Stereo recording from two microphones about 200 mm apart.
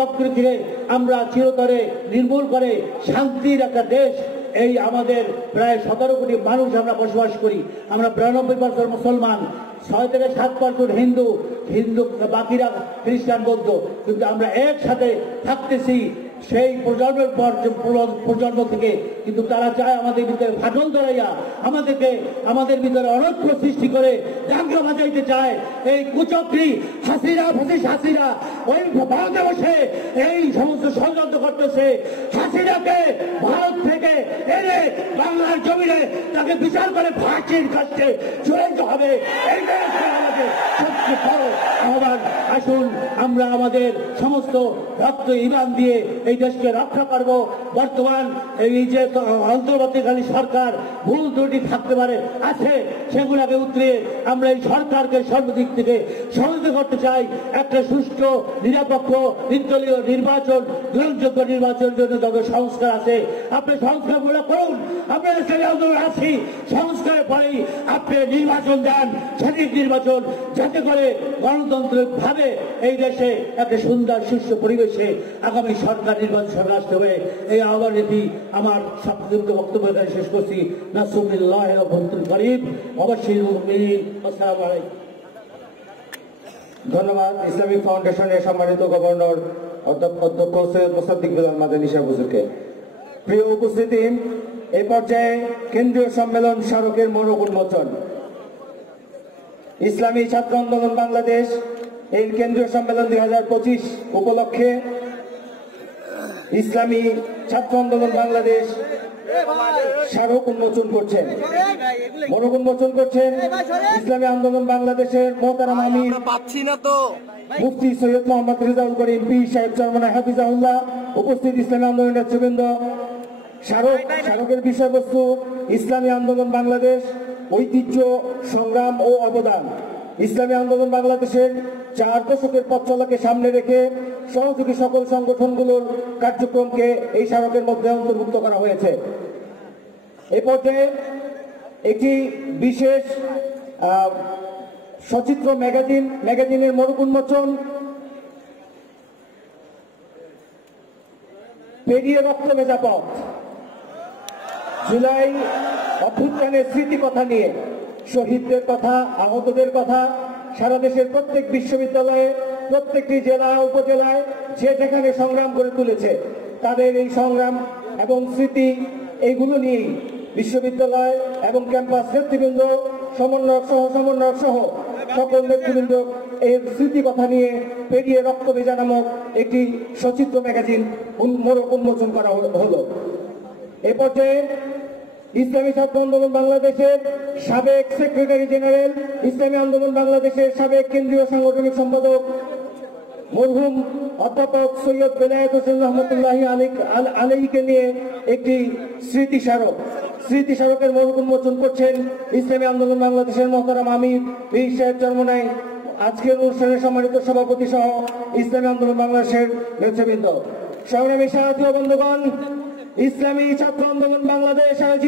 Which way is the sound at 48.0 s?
60° right (ahead or behind).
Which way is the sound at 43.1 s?
55° right (ahead or behind).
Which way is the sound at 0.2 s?
55° right (ahead or behind).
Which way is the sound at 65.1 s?
60° right (ahead or behind).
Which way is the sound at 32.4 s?
55° right (ahead or behind).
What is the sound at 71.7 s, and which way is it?
A man's voice, 55° right (ahead or behind).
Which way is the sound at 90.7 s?
60° right (ahead or behind).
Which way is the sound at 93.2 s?
60° right (ahead or behind).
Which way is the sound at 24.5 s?
60° right (ahead or behind).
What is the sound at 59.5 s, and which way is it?
A man's voice, 55° right (ahead or behind).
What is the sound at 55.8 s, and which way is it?
A man's voice, 55° right (ahead or behind).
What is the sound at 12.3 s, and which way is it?
A man's voice, 60° right (ahead or behind).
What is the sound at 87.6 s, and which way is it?
A man's voice, 60° right (ahead or behind).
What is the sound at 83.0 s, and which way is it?
A man's voice, 55° right (ahead or behind).